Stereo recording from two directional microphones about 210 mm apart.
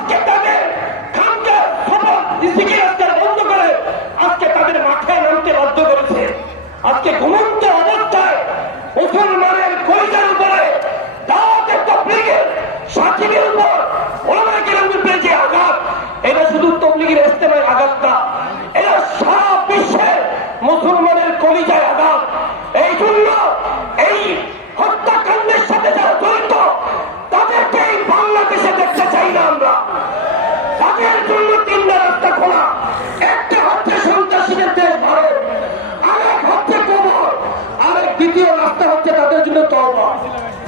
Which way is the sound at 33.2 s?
50° right (ahead or behind).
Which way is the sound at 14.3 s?
30° right (ahead or behind).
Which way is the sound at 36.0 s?
55° right (ahead or behind).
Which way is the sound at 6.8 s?
30° right (ahead or behind).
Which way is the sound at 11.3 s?
30° right (ahead or behind).